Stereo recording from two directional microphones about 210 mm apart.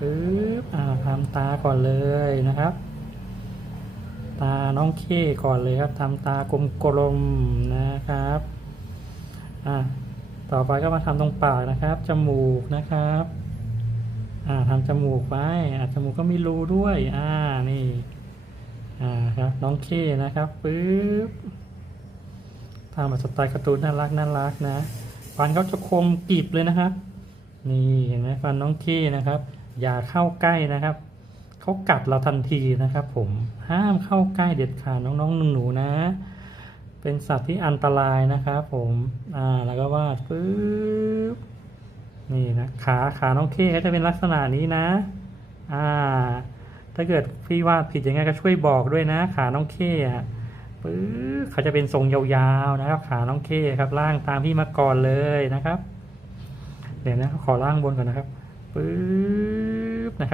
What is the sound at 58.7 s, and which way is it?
Cattle, 10° right (ahead or behind).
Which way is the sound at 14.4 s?
25° right (ahead or behind).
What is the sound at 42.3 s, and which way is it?
Speech, 15° right (ahead or behind).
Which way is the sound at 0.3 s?
20° right (ahead or behind).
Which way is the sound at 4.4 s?
20° right (ahead or behind).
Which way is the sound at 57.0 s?
10° right (ahead or behind).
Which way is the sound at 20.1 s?
20° right (ahead or behind).